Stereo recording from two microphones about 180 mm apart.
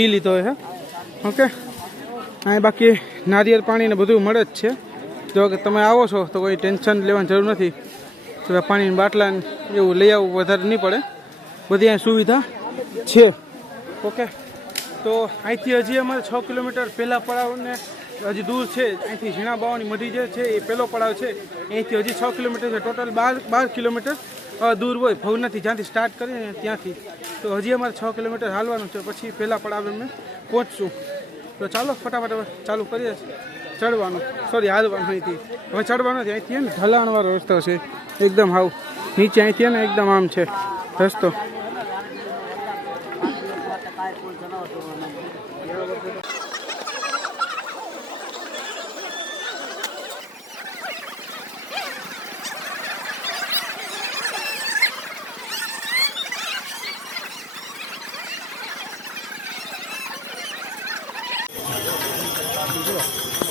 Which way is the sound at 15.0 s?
Centre (ahead or behind).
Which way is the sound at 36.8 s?
30° right (ahead or behind).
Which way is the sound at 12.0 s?
20° left (ahead or behind).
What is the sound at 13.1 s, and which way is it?
Speech, 30° left (ahead or behind).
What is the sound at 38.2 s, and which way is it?
Speech, 15° right (ahead or behind).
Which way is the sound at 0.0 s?
Centre (ahead or behind).